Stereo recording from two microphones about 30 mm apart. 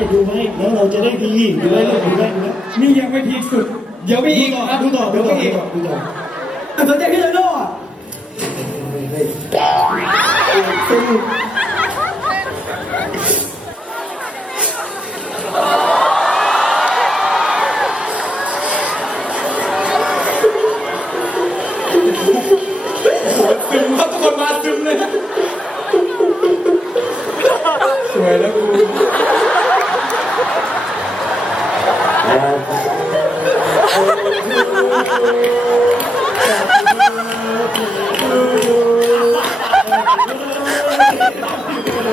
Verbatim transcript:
ดูไหมแล้วเราจะได้ดีดูไหมดูไหมนี่ยังไม่พีคสุดเดี๋ยวมีอีกครับดูต่อดูต่อดูต่อดูต่อแต่สนใจพี่โตโน่อ่ะสนุกซึมครับทุกคนมาซึมเลยสวยแล้วกู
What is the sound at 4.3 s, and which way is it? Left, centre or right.
A man's voice, right.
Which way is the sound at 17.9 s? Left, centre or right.
Right.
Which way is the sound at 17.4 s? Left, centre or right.
Right.